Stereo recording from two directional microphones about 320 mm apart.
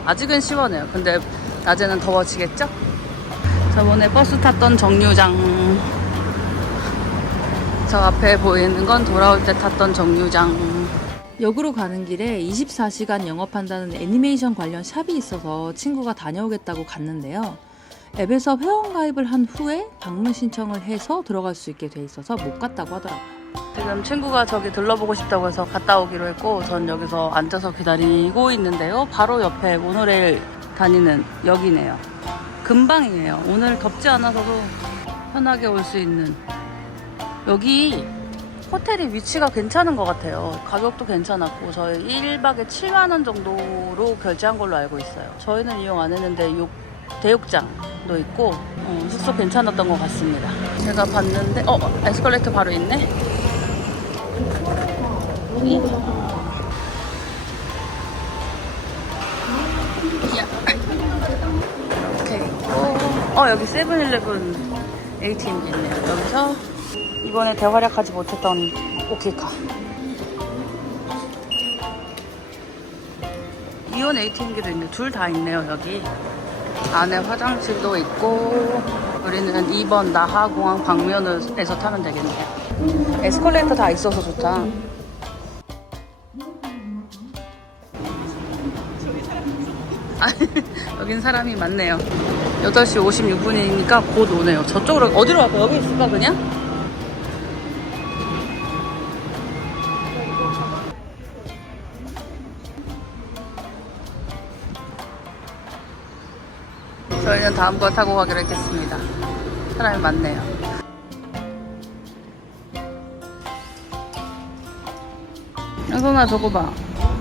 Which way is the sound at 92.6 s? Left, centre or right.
Centre.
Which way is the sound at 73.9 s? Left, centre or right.
Centre.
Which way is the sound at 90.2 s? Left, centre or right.
Centre.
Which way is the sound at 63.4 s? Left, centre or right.
Centre.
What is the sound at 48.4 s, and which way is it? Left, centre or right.
Speech, left.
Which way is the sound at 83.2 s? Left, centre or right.
Centre.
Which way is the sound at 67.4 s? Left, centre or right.
Centre.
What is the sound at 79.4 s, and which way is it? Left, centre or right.
Speech, centre.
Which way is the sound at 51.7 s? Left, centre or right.
Centre.